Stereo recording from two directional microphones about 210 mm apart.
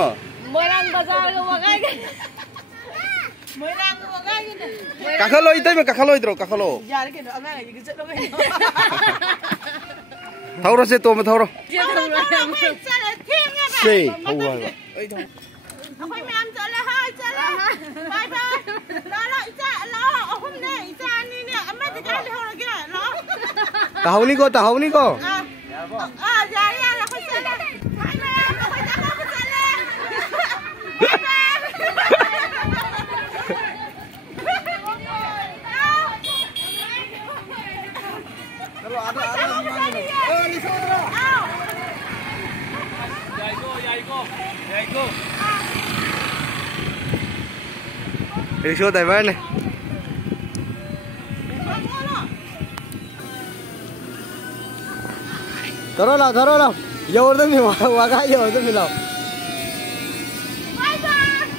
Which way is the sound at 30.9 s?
10° left (ahead or behind).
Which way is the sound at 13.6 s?
20° left (ahead or behind).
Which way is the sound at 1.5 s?
30° right (ahead or behind).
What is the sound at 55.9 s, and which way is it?
Speech, 25° left (ahead or behind).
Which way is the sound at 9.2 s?
40° right (ahead or behind).